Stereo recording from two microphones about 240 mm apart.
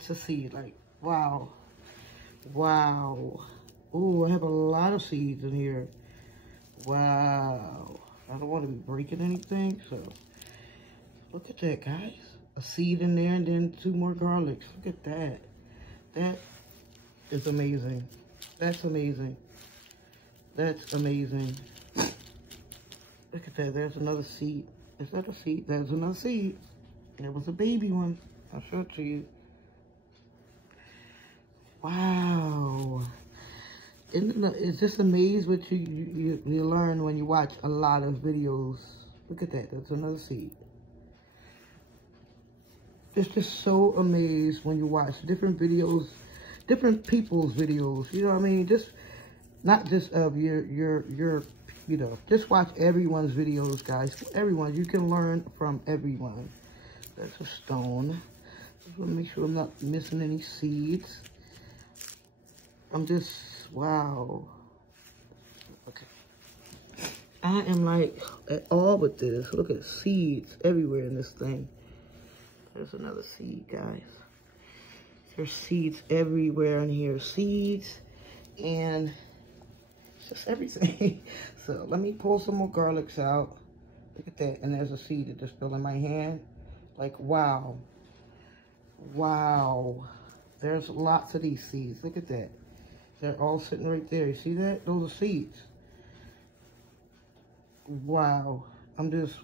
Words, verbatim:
to see. Like, wow. Wow. Ooh, I have a lot of seeds in here. Wow. I don't want to be breaking anything, so look at that, guys. A seed in there and then two more garlics. Look at that. That is amazing. That's amazing. That's amazing. Look at that. There's another seed. Is that a seed? There's another seed. There was a baby one. I'll show it to you. Wow. Isn't it, it's just amazing what you, you, you learn when you watch a lot of videos. Look at that. That's another seed. It's just so amazed when you watch different videos, different people's videos. You know what I mean? Just not just of your, your, your, you know, just watch everyone's videos, guys. Everyone. You can learn from everyone. That's a stone. Just want to make sure I'm not missing any seeds. I'm just, wow. Okay. I am like at all with this. Look at seeds everywhere in this thing. There's another seed, guys. There's seeds everywhere in here. Seeds and just everything. So let me pull some more garlics out. Look at that. And there's a seed that just fell in my hand. Like, wow. Wow. There's lots of these seeds. Look at that. They're all sitting right there. You see that? Those are seeds. Wow. I'm just...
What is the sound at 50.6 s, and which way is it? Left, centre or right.
Speech, right.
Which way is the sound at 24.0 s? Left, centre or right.
Right.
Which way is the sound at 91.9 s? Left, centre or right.
Right.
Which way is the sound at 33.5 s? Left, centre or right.
Right.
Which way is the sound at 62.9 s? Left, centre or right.
Right.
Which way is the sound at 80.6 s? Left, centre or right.
Right.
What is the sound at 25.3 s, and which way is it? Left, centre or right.
Speech, right.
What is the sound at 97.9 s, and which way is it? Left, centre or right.
Speech, right.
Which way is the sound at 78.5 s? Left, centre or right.
Right.